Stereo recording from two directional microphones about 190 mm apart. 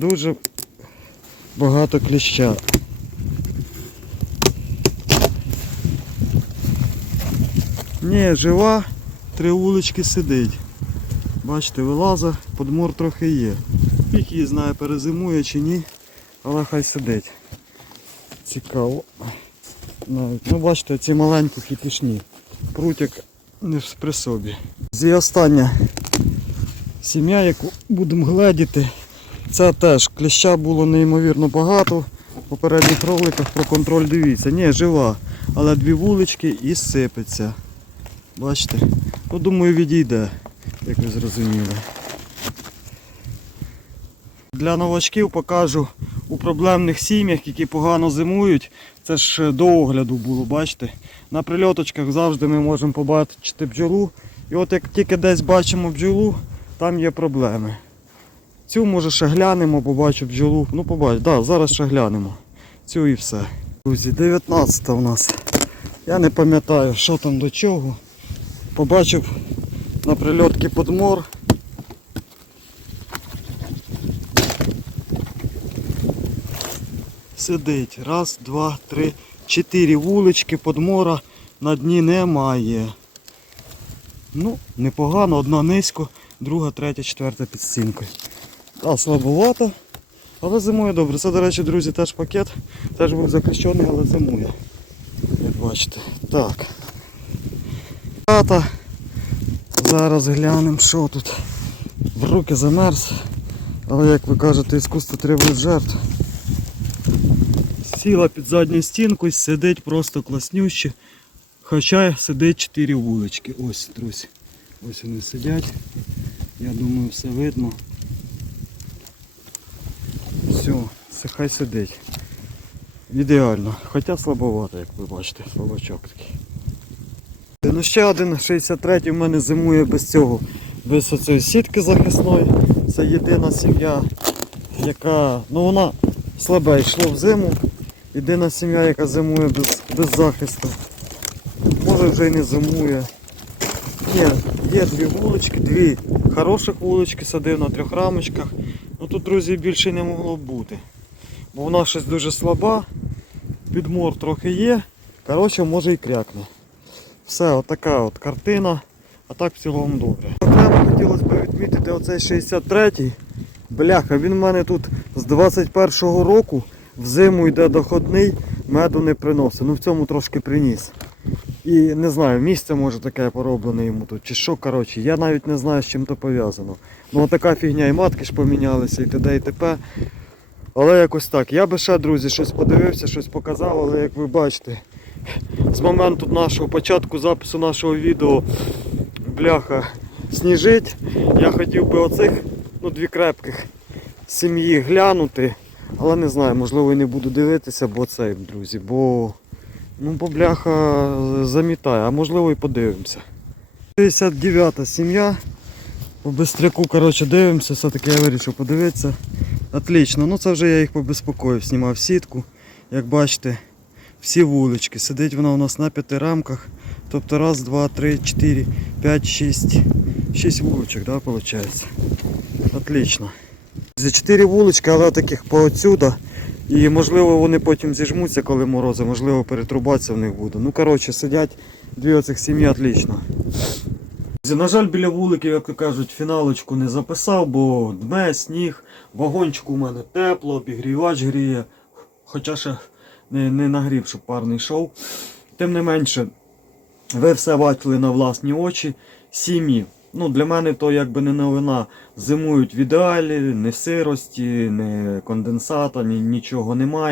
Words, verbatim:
Дуже багато кліща. Ні, жива, три вулички сидить. Бачите, вилаза, подмор трохи є. Фіг її знає, перезимує чи ні, але хай сидить. Цікаво. Навіть, ну бачите, ці маленькі хіпішні. Прутик не при собі. І остання сім'я, яку будемо гледіти, це теж кліща було неймовірно багато. В попередніх роликах про контроль дивіться. Ні, жива, але дві вулички і сипеться. Бачите? Ну, думаю, відійде, як ви зрозуміли. Для новачків покажу у проблемних сім'ях, які погано зимують. Це ж до огляду було, бачите? На прильоточках завжди ми можемо побачити бджолу. І от як тільки десь бачимо бджолу, там є проблеми. Цю може ще глянемо, побачу бджолу. Ну побачу, да, зараз ще глянемо. Цю і все. Друзі, дев'ятнадцята у нас. Я не пам'ятаю, що там до чого. Побачив на прильотки подмор. Сидить. Раз, два, три, чотири вулички, подмора на дні немає. Ну, непогано, одна низько, друга, третя, четверта під стінкою. А, слабовато, але зимує добре. Це, до речі, друзі, теж пакет, теж був захищений, але зимує. Як бачите. Так. Зараз глянемо, що тут. В руки замерз, але, як ви кажете, іскусство требує жертв. Сіла під задню стінку і сидить просто класнюще. Хоча сидить чотири вулички. Ось, друзі. Ось вони сидять. Я думаю, все видно. Все, це хай сидить. Ідеально. Хоча слабовато, як ви бачите, слабачок такий. Ну ще один шістдесят третій в мене зимує без цього. Без оцієї сітки захисної. Це єдина сім'я, яка, ну вона слабе йшло в зиму. Єдина сім'я, яка зимує без, без захисту. Може вже й не зимує. Є, є дві вулички, дві хороших вулички, садив на трьох рамочках. Ну тут, друзі, більше не могло б бути. Бо вона щось дуже слаба, підмор трохи є, коротше, може і крякне. Все, отака от картина, а так в цілому добре. Окремо хотілося б відмітити оцей шістдесят третій. Бляха, він в мене тут з двадцять першого року, в зиму йде доходний, меду не приносить. Ну в цьому трошки приніс. І не знаю, місце може таке пороблене йому тут, чи що, коротше, я навіть не знаю, з чим то пов'язано. Ну така фігня, і матки ж помінялися, і т.д. і т.п. Але якось так. Я би ще, друзі, щось подивився, щось показав, але як ви бачите, з моменту нашого початку запису нашого відео, бляха, сніжить. Я хотів би оцих, ну, дві крепких сім'ї глянути, але не знаю, можливо і не буду дивитися, бо цей, друзі, бо... Ну, бо бляха замітає, а можливо і подивимося. шістдесят дев'ята сім'я. По бистряку, коротше, дивимося, все-таки я вирішив подивитися. Отлично, ну це вже я їх побезпокоїв, знімав сітку. Як бачите, всі вулички. Сидить вона у нас на п'яти рамках. Тобто раз, два, три, чотири, п'ять, шість. Шість вуличок, да, виходить. Отлично. За чотири вулички, але таких поотсюда. І можливо вони потім зіжмуться, коли морози, можливо перетрубатися в них буде. Ну коротше, сидять дві оцих сім'ї отлично. На жаль, біля вуликів, як то кажуть, фіналочку не записав, бо дме, сніг, вагончику у мене тепло, обігрівач гріє. Хоча ще не, не нагрів, щоб парний йшов. Тим не менше, ви все бачили на власні очі. Сім'ї. Ну, для мене то якби не новина. Зимують в ідеалі, не сирості, не конденсата, ні, нічого немає.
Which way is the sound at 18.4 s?
25° left (ahead or behind).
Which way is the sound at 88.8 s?
25° left (ahead or behind).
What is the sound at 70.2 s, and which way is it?
Speech, 25° left (ahead or behind).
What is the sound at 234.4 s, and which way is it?
Speech, 10° left (ahead or behind).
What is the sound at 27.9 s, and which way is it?
Speech, 45° left (ahead or behind).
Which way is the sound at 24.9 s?
15° left (ahead or behind).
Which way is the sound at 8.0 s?
10° left (ahead or behind).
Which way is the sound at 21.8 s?
30° right (ahead or behind).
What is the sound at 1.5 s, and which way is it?
Speech, 30° left (ahead or behind).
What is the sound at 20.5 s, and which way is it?
Speech, 35° left (ahead or behind).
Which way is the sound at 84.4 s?
5° left (ahead or behind).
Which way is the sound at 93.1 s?
15° left (ahead or behind).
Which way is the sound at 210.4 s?
5° left (ahead or behind).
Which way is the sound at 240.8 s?
10° left (ahead or behind).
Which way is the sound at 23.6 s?
Centre (ahead or behind).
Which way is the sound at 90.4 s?
25° left (ahead or behind).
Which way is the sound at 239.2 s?
5° right (ahead or behind).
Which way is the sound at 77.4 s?
Centre (ahead or behind).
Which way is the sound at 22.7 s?
15° right (ahead or behind).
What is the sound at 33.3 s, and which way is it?
Speech, 10° left (ahead or behind).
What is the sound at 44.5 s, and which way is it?
Speech, centre (ahead or behind).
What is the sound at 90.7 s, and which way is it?
Speech, 5° left (ahead or behind).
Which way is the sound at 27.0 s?
30° left (ahead or behind).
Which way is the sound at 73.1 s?
10° left (ahead or behind).